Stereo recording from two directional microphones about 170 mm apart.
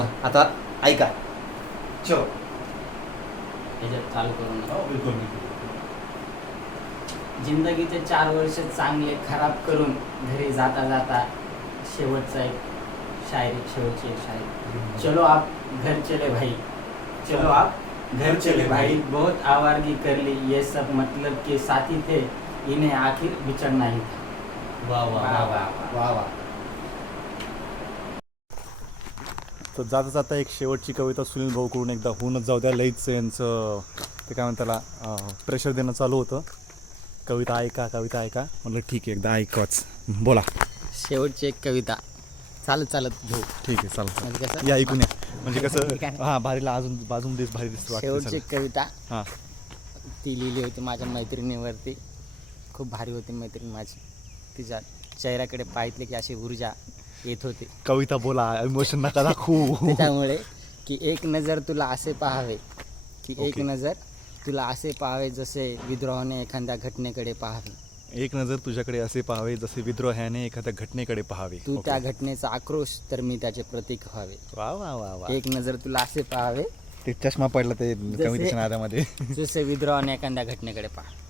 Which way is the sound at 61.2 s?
15° right (ahead or behind).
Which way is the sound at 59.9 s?
20° right (ahead or behind).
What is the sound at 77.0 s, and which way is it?
Speech, 5° right (ahead or behind).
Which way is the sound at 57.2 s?
15° right (ahead or behind).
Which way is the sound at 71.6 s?
15° right (ahead or behind).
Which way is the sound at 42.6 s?
15° left (ahead or behind).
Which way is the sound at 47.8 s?
20° right (ahead or behind).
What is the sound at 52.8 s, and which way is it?
Cricket, 15° right (ahead or behind).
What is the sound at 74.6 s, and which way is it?
Speech, centre (ahead or behind).